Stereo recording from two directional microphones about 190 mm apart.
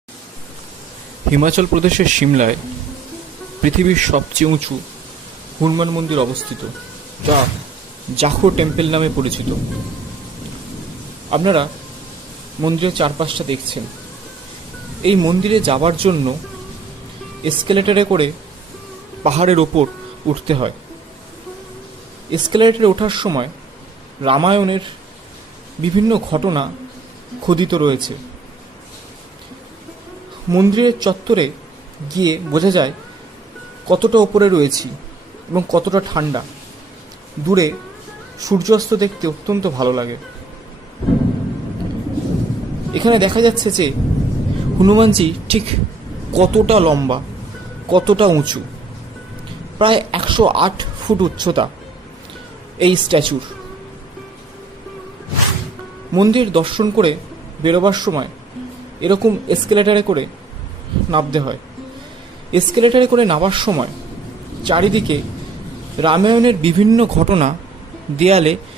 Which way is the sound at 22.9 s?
25° right (ahead or behind).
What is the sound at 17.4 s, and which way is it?
Speech, 25° right (ahead or behind).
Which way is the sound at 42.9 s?
25° right (ahead or behind).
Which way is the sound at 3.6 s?
40° right (ahead or behind).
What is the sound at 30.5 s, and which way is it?
Speech, 20° right (ahead or behind).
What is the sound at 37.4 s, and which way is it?
A man's voice, 20° right (ahead or behind).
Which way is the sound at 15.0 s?
25° right (ahead or behind).